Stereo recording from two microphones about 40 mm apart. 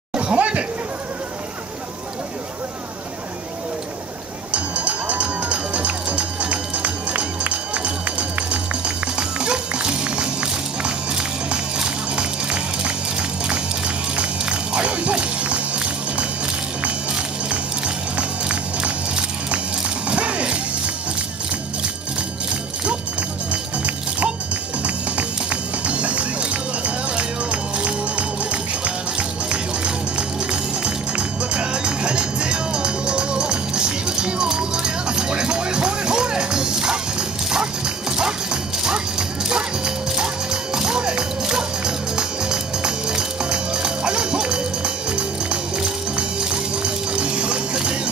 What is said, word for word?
構えて。はい、よいしょ。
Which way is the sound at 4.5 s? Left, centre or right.
Right.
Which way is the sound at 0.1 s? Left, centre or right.
Right.